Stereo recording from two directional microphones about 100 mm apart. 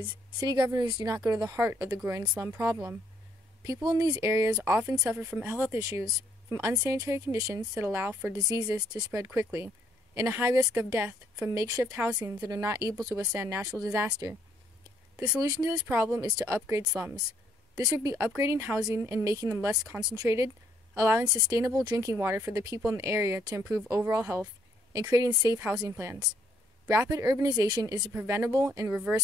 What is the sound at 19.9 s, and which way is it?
Speech, 10° right (ahead or behind).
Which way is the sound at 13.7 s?
10° right (ahead or behind).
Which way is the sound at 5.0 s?
10° right (ahead or behind).